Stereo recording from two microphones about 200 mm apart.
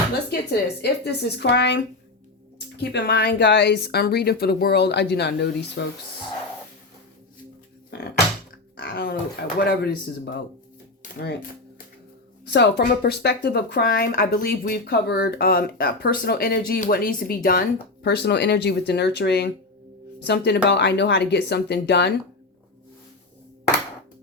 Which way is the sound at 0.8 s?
55° left (ahead or behind).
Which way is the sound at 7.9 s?
55° left (ahead or behind).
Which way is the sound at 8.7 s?
50° left (ahead or behind).